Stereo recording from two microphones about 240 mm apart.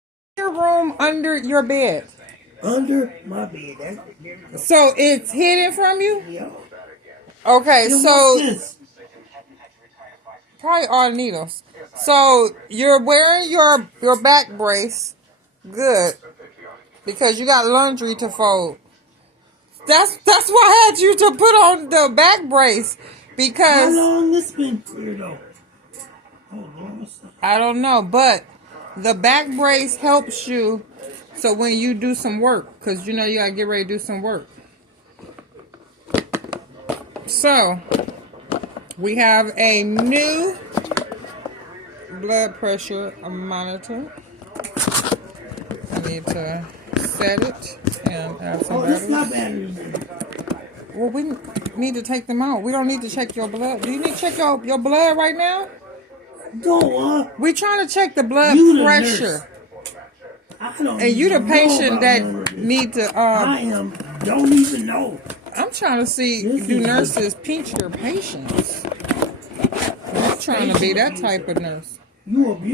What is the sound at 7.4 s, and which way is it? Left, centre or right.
A woman's voice, right.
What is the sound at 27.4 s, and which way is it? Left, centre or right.
Speech, right.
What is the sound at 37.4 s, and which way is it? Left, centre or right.
Speech, right.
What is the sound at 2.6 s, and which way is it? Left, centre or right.
Speech, right.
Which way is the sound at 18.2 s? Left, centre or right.
Centre.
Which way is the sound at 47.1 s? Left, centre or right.
Right.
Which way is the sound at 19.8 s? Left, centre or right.
Right.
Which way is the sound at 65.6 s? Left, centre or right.
Right.